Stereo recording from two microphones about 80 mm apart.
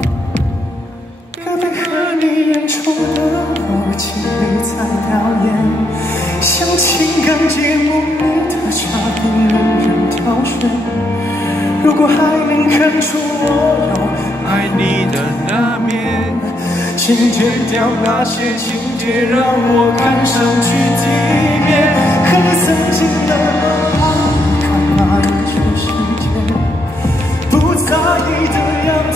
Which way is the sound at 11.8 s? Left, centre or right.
Left.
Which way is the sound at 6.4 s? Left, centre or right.
Left.